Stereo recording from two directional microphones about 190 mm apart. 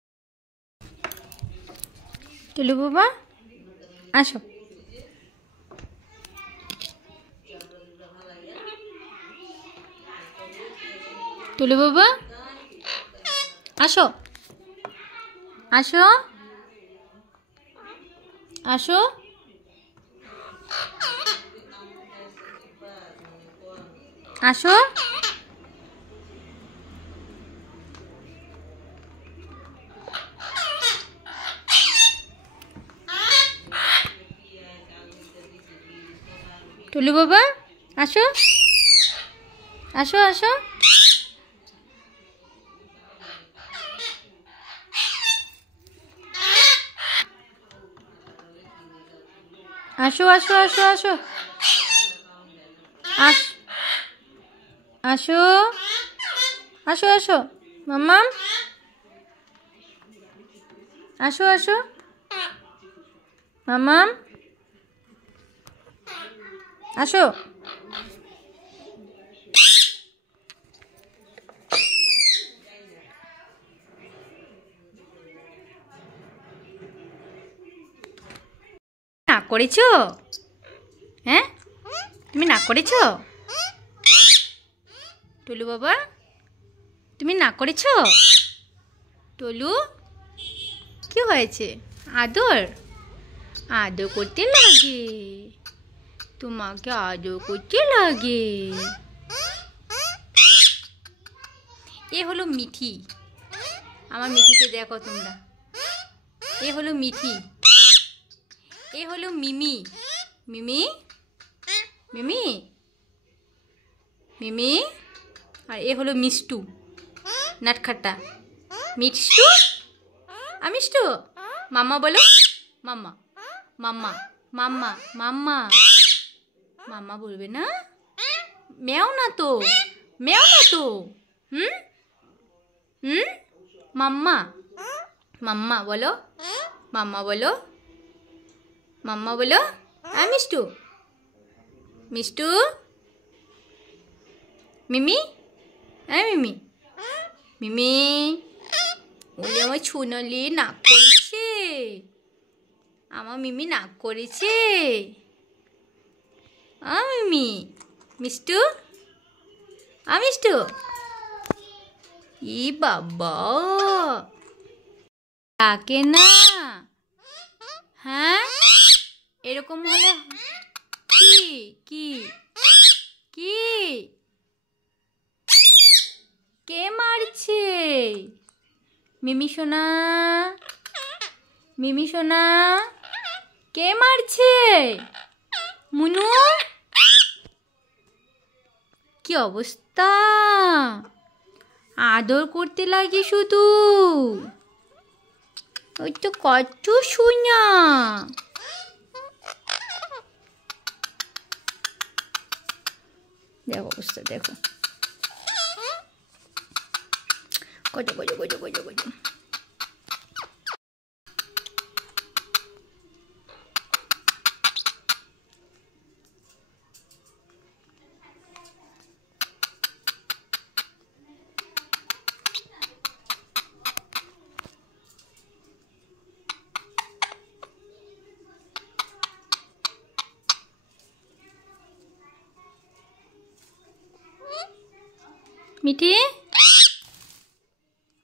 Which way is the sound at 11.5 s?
25° right (ahead or behind).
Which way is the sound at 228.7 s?
30° left (ahead or behind).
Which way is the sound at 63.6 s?
10° right (ahead or behind).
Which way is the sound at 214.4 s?
35° left (ahead or behind).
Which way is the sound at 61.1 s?
20° right (ahead or behind).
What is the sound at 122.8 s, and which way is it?
Speech, 5° right (ahead or behind).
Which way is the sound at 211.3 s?
35° left (ahead or behind).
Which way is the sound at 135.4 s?
10° right (ahead or behind).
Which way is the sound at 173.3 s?
Centre (ahead or behind).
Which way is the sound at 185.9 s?
5° right (ahead or behind).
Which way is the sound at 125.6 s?
10° left (ahead or behind).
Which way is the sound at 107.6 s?
10° left (ahead or behind).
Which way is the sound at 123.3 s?
10° left (ahead or behind).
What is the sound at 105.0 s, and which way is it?
Speech, 60° right (ahead or behind).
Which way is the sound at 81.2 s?
5° left (ahead or behind).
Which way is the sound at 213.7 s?
45° left (ahead or behind).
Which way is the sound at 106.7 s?
5° right (ahead or behind).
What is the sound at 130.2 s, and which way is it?
Speech, 10° right (ahead or behind).